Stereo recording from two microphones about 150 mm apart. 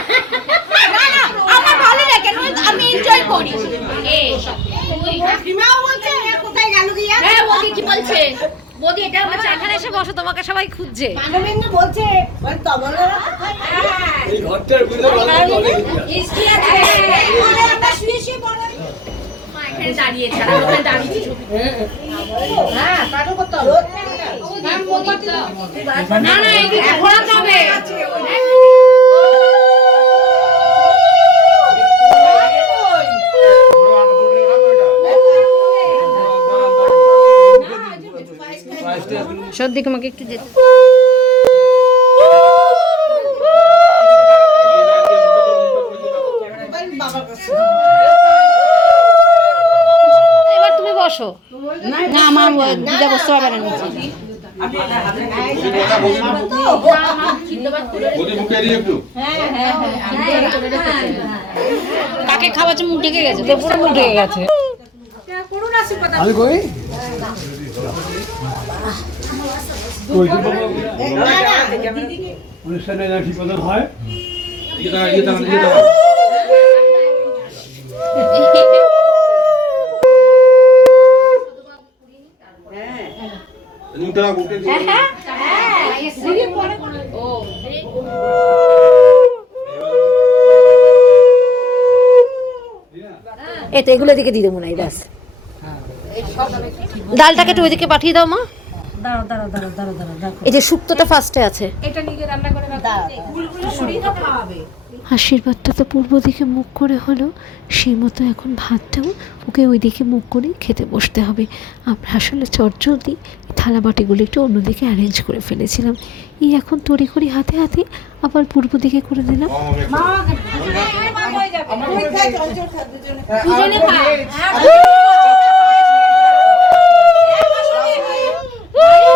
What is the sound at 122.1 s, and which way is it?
A woman's voice, 25° left (ahead or behind).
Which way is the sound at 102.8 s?
30° right (ahead or behind).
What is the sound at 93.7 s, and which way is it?
A woman's voice, 15° left (ahead or behind).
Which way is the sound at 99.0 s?
15° left (ahead or behind).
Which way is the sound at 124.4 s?
Centre (ahead or behind).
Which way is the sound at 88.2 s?
Centre (ahead or behind).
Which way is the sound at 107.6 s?
60° left (ahead or behind).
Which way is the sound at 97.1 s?
Centre (ahead or behind).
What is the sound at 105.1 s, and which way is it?
Speech, 70° left (ahead or behind).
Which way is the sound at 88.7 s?
25° left (ahead or behind).